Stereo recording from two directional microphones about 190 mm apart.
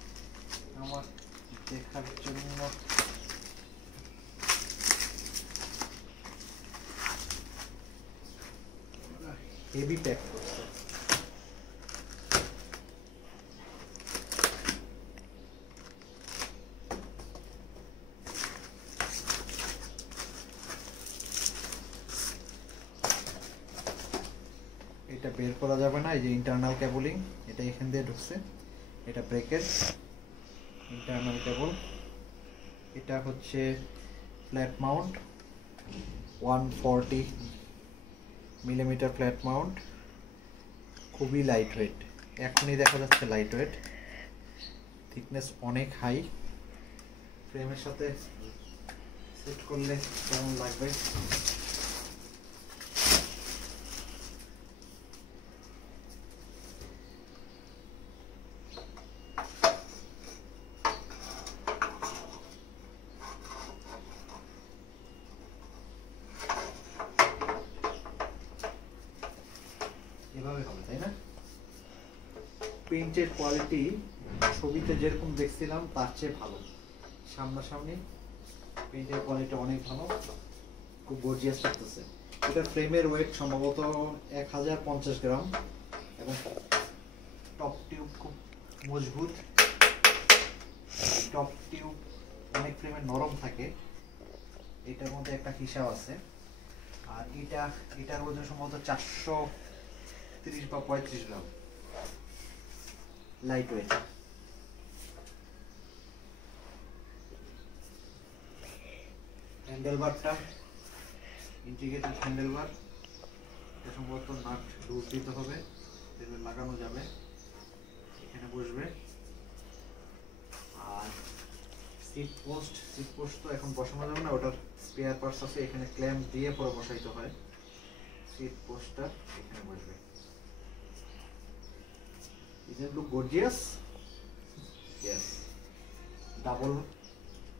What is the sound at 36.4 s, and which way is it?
Speech, 15° right (ahead or behind).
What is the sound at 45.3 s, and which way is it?
Speech, 10° right (ahead or behind).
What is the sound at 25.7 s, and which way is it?
Speech, 15° right (ahead or behind).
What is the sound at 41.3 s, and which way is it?
Speech, 5° right (ahead or behind).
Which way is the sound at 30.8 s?
Centre (ahead or behind).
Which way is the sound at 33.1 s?
5° right (ahead or behind).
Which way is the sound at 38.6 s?
15° right (ahead or behind).